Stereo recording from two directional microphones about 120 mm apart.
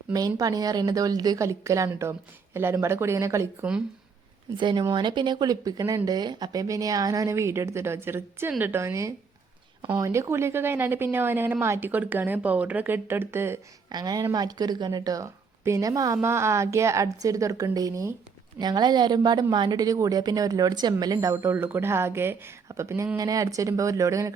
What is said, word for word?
Main പണി അറിയുന്നത് വലുത് കളിക്കലാണ് കേട്ടോ. എല്ലാവരും പാടെ കൂടി ഇങ്ങനെ കളിക്കും. ജനുമോനെ പിന്നെ കുളിപ്പിക്കണുണ്ട്. അപ്പം പിന്നെ ഞാനവനെ വീഡിയോ എടുത്തിട്ടോ. ചെറിച്ചുണ്ട് കേട്ടോ അവന്. ഓൻ്റെ കുളിയൊക്കെ കഴിഞ്ഞാൽ പിന്നെ ഓനങ്ങനെ മാറ്റി കൊടുക്കുകയാണ്. പൗഡറൊക്കെ ഇട്ടെടുത്ത് അങ്ങനെ അങ്ങനെ മാറ്റി കൊടുക്കുകയാണ് കേട്ടോ. പിന്നെ മാമ ആകെ അടിച്ചൊരു തുറക്കണ്ടേനി. ഞങ്ങളെല്ലാവരും പാട് ഉമ്മാൻ്റെ ഇടയിൽ കൂടിയാൽ പിന്നെ ഒരു ലോഡ് ചെമ്മലുണ്ടാവും കേട്ടോ ഉള്ളിൽ കൂടെ ആകെ. അപ്പം പിന്നെ ഇങ്ങനെ അടിച്ചു വരുമ്പോൾ ഒരു ലോഡ് ഇങ്ങനെ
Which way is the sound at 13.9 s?
35° right (ahead or behind).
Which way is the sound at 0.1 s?
30° right (ahead or behind).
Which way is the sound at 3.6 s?
10° right (ahead or behind).